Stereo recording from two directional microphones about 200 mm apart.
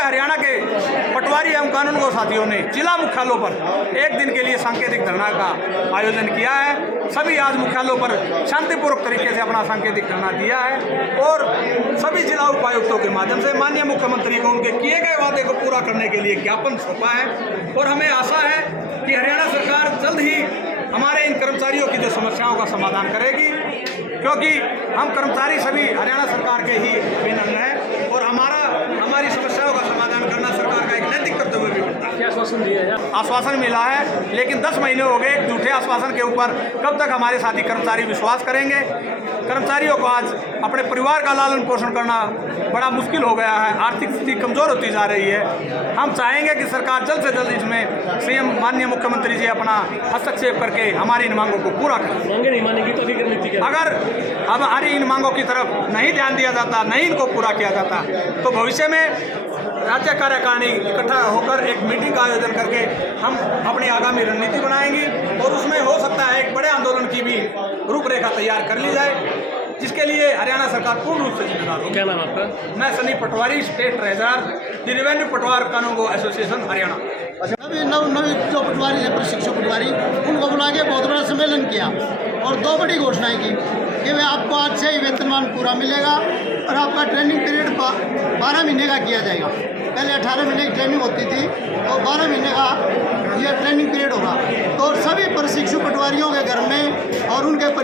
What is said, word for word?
हरियाणा के पटवारी एवं कानून गो साथियों ने जिला मुख्यालयों पर एक दिन के लिए सांकेतिक धरना का आयोजन किया है। सभी आज मुख्यालयों पर शांतिपूर्वक तरीके से अपना सांकेतिक धरना दिया है और सभी जिला उपायुक्तों के माध्यम से माननीय मुख्यमंत्री को उनके किए गए वादे को पूरा करने के लिए ज्ञापन सौंपा है। और हमें आशा है कि हरियाणा सरकार जल्द ही हमारे इन कर्मचारियों की जो समस्याओं का समाधान करेगी, क्योंकि हम कर्मचारी सभी हरियाणा सरकार के ही अभिनंदन हैं और हमारा हमारी समस्याओं का समाधान करना सरकार का एक नैतिक कर्तव्य भी बनता है। क्या आश्वासन दिया है? आश्वासन मिला है, लेकिन दस महीने हो गए झूठे आश्वासन के ऊपर कब तक हमारे साथी कर्मचारी विश्वास करेंगे। कर्मचारियों को आज अपने परिवार का लालन पोषण करना बड़ा मुश्किल हो गया है, आर्थिक स्थिति कमज़ोर होती जा रही है। हम चाहेंगे कि सरकार जल्द से जल्द इसमें सीएम माननीय मुख्यमंत्री जी अपना हस्तक्षेप करके हमारी इन मांगों को पूरा करें। मांगे नहीं मानेगी तो अगर हमारी इन मांगों की तरफ नहीं ध्यान दिया जाता, नहीं इनको पूरा किया जाता, तो भविष्य में राज्य कार्यकारिणी इकट्ठा होकर एक मीटिंग का आयोजन करके हम अपनी आगामी रणनीति बनाएंगे और उसमें हो सकता है एक बड़े आंदोलन की भी रूपरेखा तैयार कर ली जाए, जिसके लिए हरियाणा सरकार पूर्ण रूप से जिम्मेदार हो। क्या नाम आपका? मैं सनी पटवारी, स्टेट ट्रेजरर, द रेवेन्यू पटवार कानून गो एसोसिएशन हरियाणा। अभी नव नवी जो पटवारी है, प्रशिक्षु पटवारी, उनको बुला के बहुत बड़ा सम्मेलन किया और दो बड़ी घोषणाएं की कि वे आपको आज से ही वेतनमान पूरा मिलेगा और आपका ट्रेनिंग पीरियड बारह महीने का किया जाएगा। पहले अठारह महीने की ट्रेनिंग होती थी तो बारह महीने का ये ट्रेनिंग पीरियड होगा। तो सभी प्रशिक्षु पटवारियों के घर में और उनके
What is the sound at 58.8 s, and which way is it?
Speech, 5° right (ahead or behind).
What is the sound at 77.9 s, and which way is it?
Speech, centre (ahead or behind).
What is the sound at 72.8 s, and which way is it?
Speech, 5° right (ahead or behind).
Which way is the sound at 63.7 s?
15° right (ahead or behind).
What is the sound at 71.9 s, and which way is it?
A man's voice, 15° left (ahead or behind).